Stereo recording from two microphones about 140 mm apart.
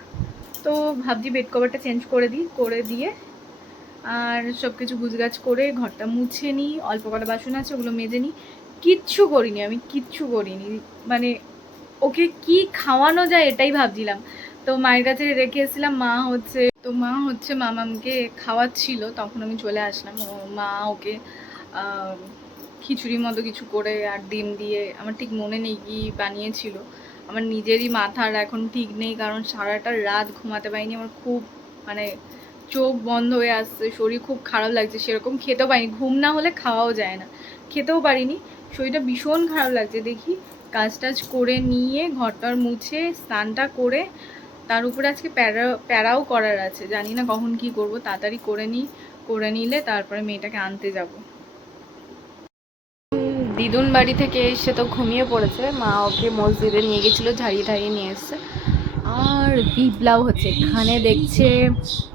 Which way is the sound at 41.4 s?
10° right (ahead or behind).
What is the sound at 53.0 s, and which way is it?
A woman's voice, 20° right (ahead or behind).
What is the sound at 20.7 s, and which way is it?
Speech, 10° right (ahead or behind).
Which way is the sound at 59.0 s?
30° right (ahead or behind).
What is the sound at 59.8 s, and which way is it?
A woman's voice, 10° right (ahead or behind).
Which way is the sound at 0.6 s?
15° right (ahead or behind).